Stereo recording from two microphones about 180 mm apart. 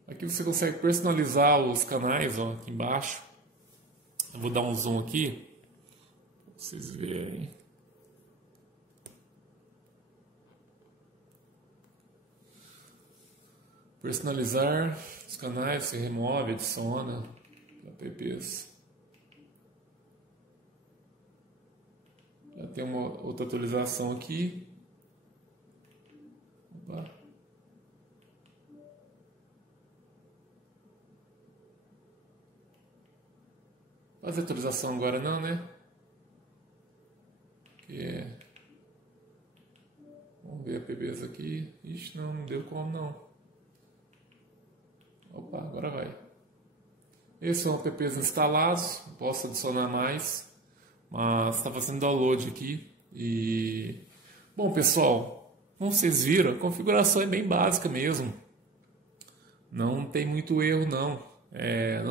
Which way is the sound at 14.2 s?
55° right (ahead or behind).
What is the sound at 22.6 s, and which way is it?
Speech, 55° right (ahead or behind).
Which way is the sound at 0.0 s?
55° right (ahead or behind).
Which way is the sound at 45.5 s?
55° right (ahead or behind).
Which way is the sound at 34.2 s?
55° right (ahead or behind).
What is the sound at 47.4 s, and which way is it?
Speech, 55° right (ahead or behind).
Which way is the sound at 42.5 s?
60° right (ahead or behind).